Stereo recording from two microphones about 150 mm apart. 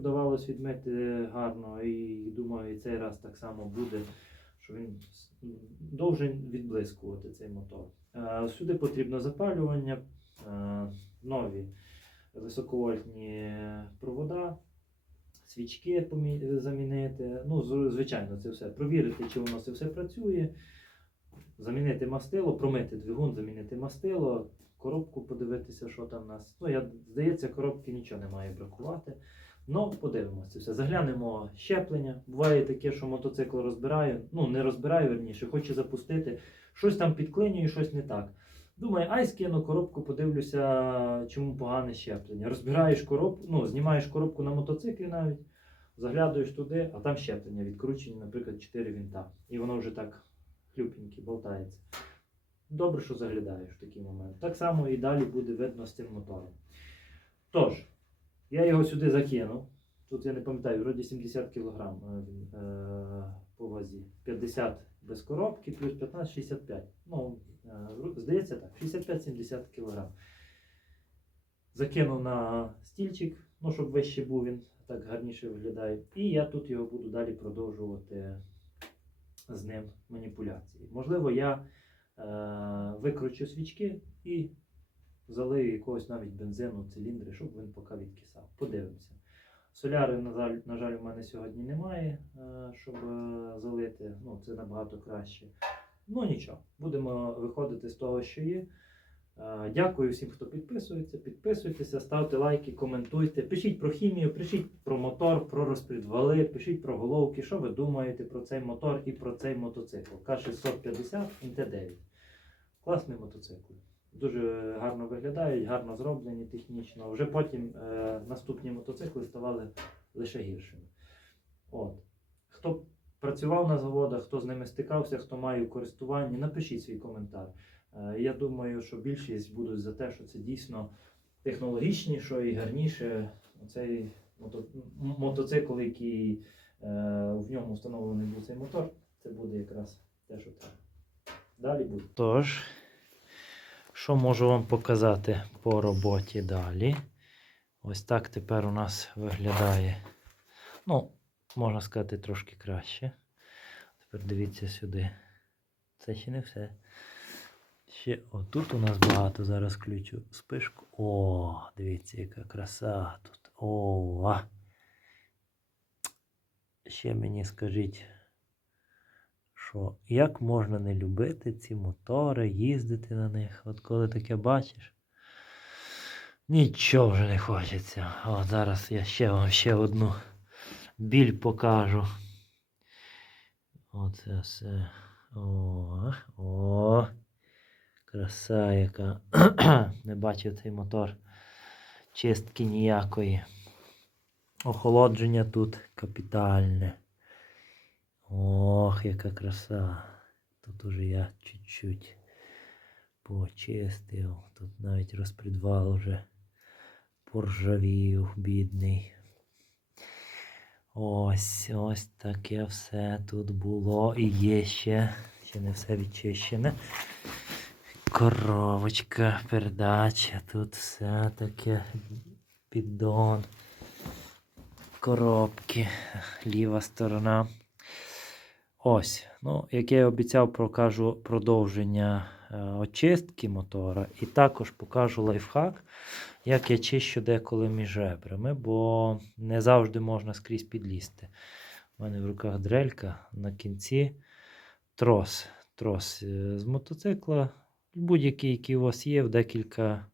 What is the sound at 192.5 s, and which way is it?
Speech, 10° right (ahead or behind).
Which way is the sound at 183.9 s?
10° left (ahead or behind).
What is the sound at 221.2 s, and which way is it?
Speech, 30° left (ahead or behind).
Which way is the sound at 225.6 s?
5° left (ahead or behind).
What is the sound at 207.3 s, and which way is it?
Speech, 25° left (ahead or behind).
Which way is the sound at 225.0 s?
25° left (ahead or behind).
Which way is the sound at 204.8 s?
25° left (ahead or behind).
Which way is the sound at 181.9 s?
Centre (ahead or behind).